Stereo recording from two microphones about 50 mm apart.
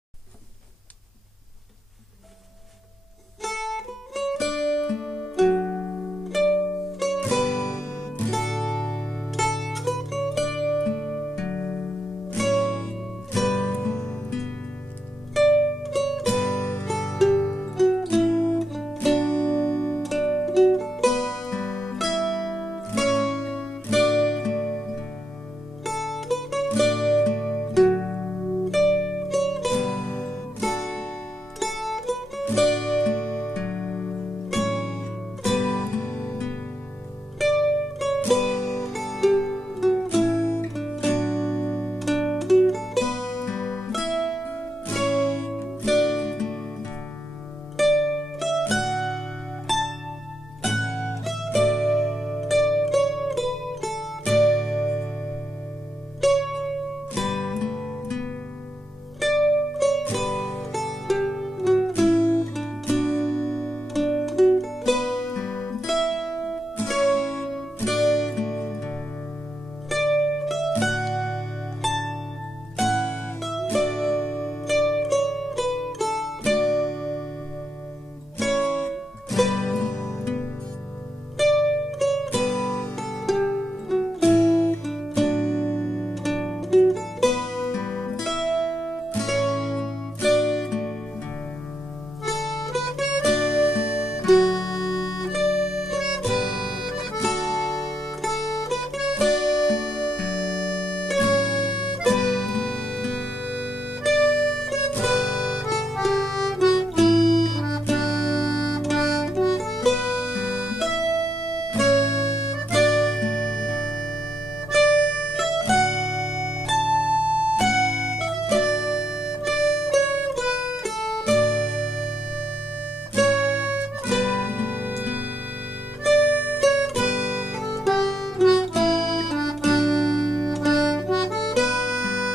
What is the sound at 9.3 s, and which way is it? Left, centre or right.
Music, centre.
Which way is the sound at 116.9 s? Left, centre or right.
Right.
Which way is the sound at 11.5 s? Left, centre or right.
Left.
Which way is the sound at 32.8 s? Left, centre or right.
Centre.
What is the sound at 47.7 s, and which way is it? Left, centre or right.
Music, centre.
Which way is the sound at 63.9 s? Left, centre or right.
Centre.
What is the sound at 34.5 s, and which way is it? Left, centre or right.
Music, centre.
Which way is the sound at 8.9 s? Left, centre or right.
Left.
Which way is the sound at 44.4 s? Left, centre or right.
Left.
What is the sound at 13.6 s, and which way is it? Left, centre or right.
Music, centre.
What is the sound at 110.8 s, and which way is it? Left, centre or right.
Music, centre.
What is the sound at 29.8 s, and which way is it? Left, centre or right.
Music, centre.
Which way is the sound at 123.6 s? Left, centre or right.
Right.